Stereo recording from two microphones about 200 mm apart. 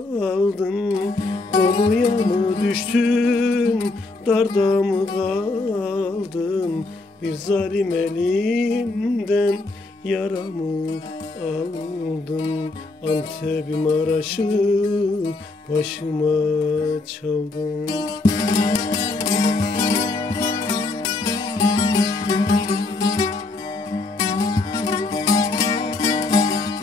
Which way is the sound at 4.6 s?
5° left (ahead or behind).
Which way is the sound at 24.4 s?
20° left (ahead or behind).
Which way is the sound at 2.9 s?
Centre (ahead or behind).